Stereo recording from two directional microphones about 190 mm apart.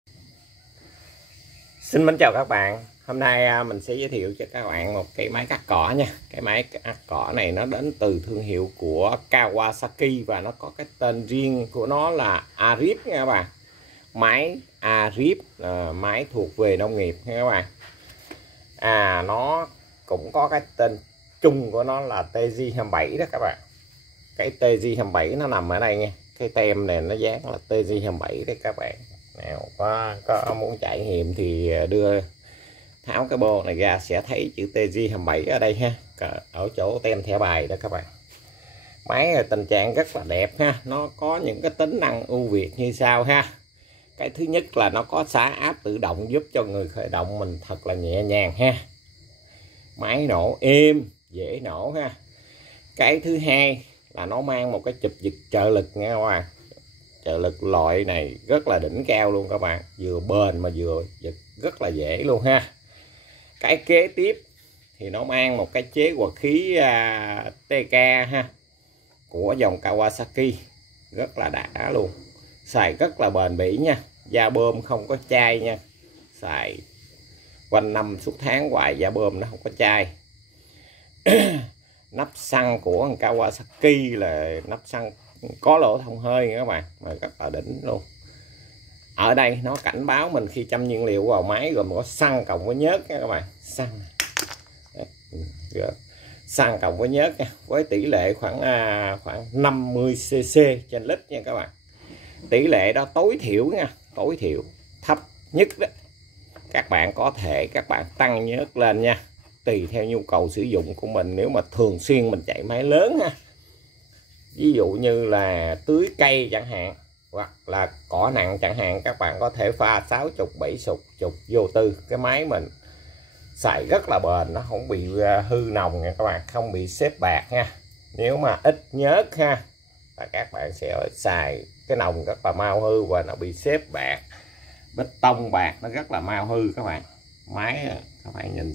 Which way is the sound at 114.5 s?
25° right (ahead or behind).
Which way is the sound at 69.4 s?
40° right (ahead or behind).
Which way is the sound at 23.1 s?
15° right (ahead or behind).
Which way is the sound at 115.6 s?
25° right (ahead or behind).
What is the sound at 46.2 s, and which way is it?
Speech, 30° right (ahead or behind).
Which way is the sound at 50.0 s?
30° right (ahead or behind).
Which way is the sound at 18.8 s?
15° right (ahead or behind).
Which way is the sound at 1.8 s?
5° right (ahead or behind).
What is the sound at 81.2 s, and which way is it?
Speech, 35° right (ahead or behind).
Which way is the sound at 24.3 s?
25° right (ahead or behind).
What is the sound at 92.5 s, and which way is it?
Speech, 30° right (ahead or behind).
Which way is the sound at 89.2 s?
40° right (ahead or behind).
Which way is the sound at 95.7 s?
30° right (ahead or behind).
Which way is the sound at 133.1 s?
5° left (ahead or behind).